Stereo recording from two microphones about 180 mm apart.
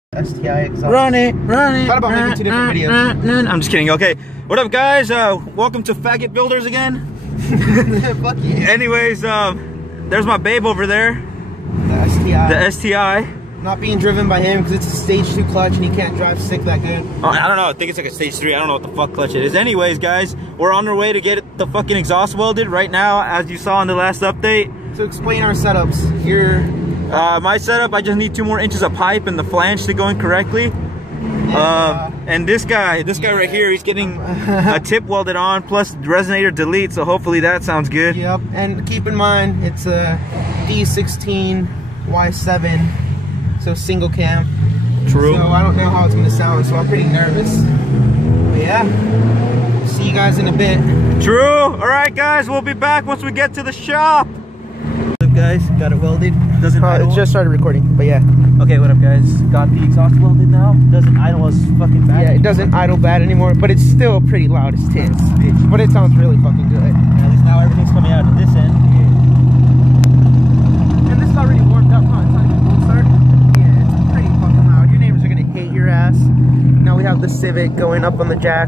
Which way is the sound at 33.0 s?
50° right (ahead or behind).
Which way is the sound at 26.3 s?
60° right (ahead or behind).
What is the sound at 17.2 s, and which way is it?
Speech, 30° right (ahead or behind).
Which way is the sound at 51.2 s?
5° right (ahead or behind).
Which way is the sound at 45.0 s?
55° right (ahead or behind).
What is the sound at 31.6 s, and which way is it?
Speech, 10° right (ahead or behind).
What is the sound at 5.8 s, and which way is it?
Speech, 55° right (ahead or behind).